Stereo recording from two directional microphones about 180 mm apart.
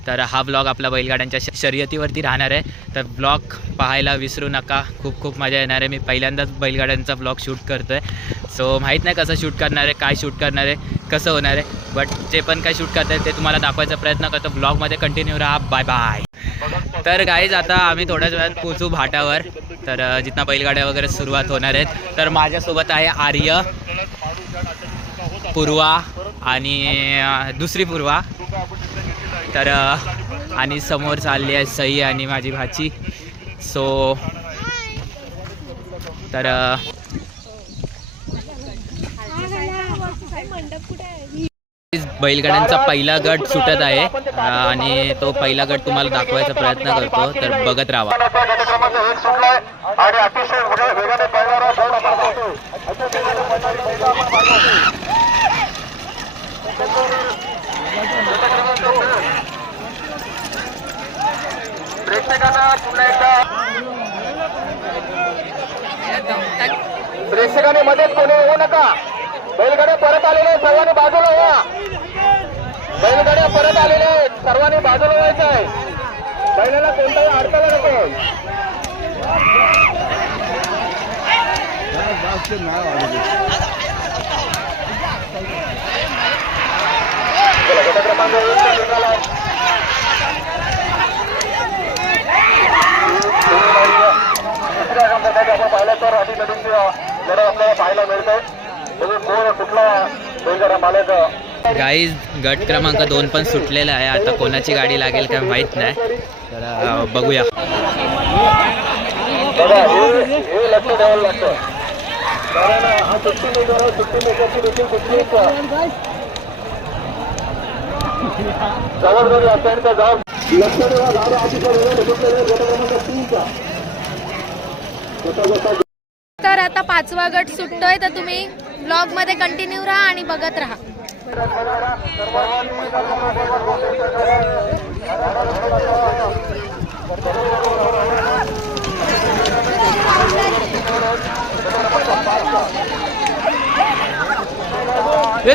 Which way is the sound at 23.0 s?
20° left (ahead or behind).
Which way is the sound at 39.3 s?
45° right (ahead or behind).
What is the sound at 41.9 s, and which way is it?
Speech, centre (ahead or behind).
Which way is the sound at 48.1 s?
15° left (ahead or behind).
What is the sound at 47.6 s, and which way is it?
Speech, 5° left (ahead or behind).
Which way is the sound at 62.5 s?
20° right (ahead or behind).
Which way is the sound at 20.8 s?
Centre (ahead or behind).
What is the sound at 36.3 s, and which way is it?
Speech, 5° left (ahead or behind).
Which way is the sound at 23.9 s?
55° left (ahead or behind).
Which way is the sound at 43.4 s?
25° left (ahead or behind).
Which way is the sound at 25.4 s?
40° left (ahead or behind).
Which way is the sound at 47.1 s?
35° left (ahead or behind).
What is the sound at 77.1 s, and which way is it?
Speech, 25° right (ahead or behind).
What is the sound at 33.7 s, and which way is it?
Speech, 5° left (ahead or behind).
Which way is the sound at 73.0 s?
30° right (ahead or behind).